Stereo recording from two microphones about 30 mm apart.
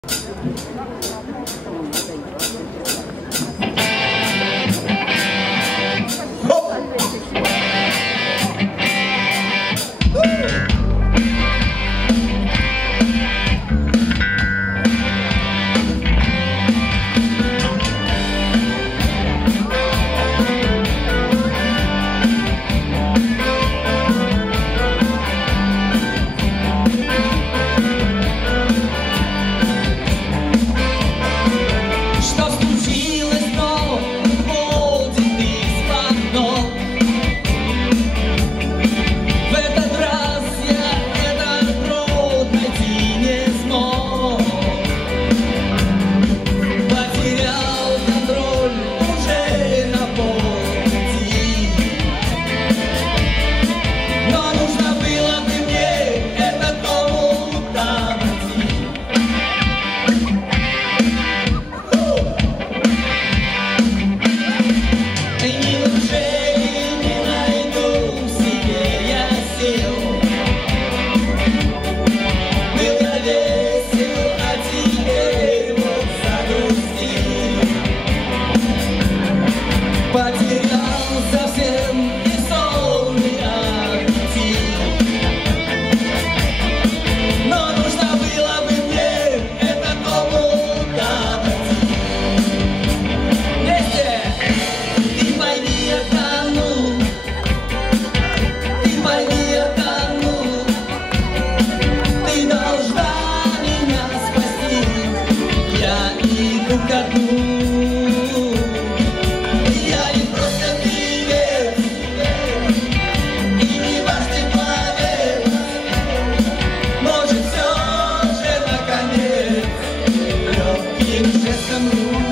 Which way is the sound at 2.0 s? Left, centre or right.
Centre.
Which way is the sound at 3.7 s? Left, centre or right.
Centre.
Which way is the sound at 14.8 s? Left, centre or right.
Left.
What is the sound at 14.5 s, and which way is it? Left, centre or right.
Music, left.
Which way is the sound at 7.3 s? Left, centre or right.
Centre.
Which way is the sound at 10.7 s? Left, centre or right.
Left.